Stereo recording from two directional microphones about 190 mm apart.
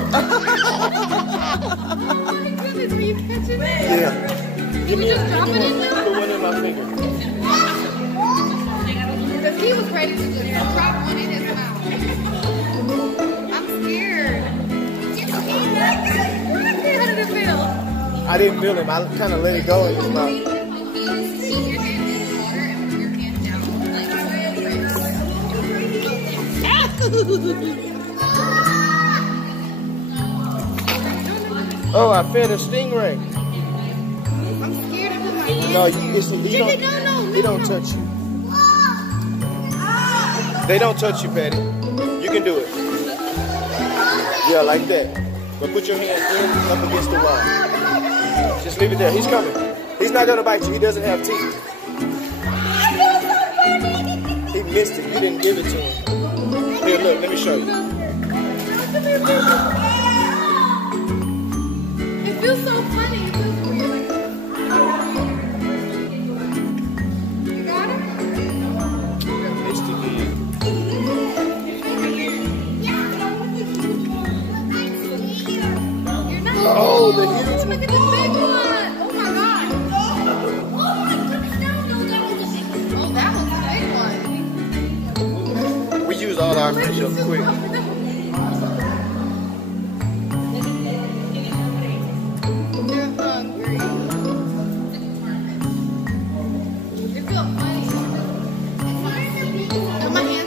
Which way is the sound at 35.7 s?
25° left (ahead or behind).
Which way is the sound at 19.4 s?
20° left (ahead or behind).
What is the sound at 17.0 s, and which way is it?
Music, 65° left (ahead or behind).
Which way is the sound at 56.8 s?
40° left (ahead or behind).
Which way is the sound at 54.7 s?
15° left (ahead or behind).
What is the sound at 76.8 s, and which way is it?
Children playing, 15° left (ahead or behind).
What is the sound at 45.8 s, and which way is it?
Speech, 35° left (ahead or behind).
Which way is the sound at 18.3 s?
15° left (ahead or behind).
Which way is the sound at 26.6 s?
35° left (ahead or behind).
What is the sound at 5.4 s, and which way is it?
Music, 70° left (ahead or behind).